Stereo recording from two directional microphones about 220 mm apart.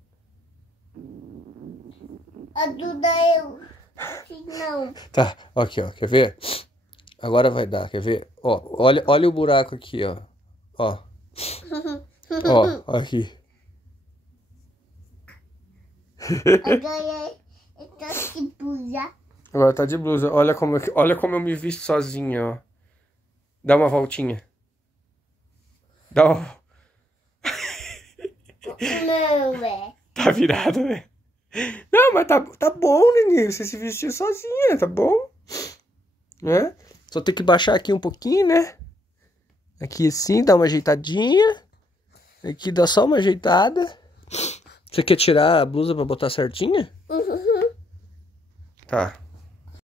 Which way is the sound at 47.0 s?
45° left (ahead or behind).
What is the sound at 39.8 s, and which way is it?
Speech, 15° left (ahead or behind).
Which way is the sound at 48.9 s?
5° left (ahead or behind).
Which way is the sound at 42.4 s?
20° left (ahead or behind).